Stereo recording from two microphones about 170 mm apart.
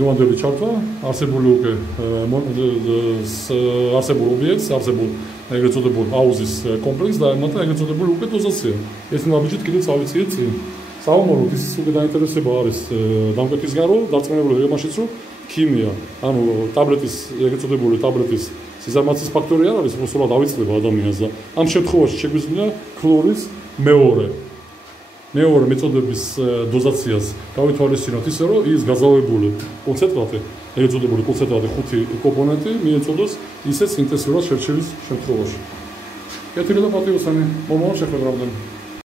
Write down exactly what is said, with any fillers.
Հիվանդը არსებული უკვე არსებული ობიექტს, არსებულ ეგრეთ წოდებულ აუზის კომპლექსს და მათთან ეგრეთ წოდებული უკვე დოზაცია. ეს ნაბიჯით კიდე წავიწიეთ წინ. საომაროდ ის უკვე დაინტერესება არის დამკვეთისგან, რომ დარწმუნებული იმაშიც, რომ ქიმია, ანუ ტაბლეტის ეგრეთ წოდებული ტაბლეტის სიზარმაცის ფაქტორი არ არის, მოსულა დავიწყდება ადამიანს და ამ შემთხვევაში შეგვიძლია ქლორის მეორე მეორე მეთოდების დოზაციას გავითვალისწინოთ ისე, რომ ის გაზავებული კონცენტრატი, ეგრეთ წოდებული კონცენტრატი ხუთი კომპონენტი მიეწოდოს ისეც ინტენსიურად შერჩევის შემთხვევაში. კეთილი და პატიოსანი მომავალ შეხვედრამდე.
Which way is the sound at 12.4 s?
10° right (ahead or behind).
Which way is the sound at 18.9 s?
5° right (ahead or behind).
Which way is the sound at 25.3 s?
Centre (ahead or behind).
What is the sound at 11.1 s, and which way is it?
Speech, 20° right (ahead or behind).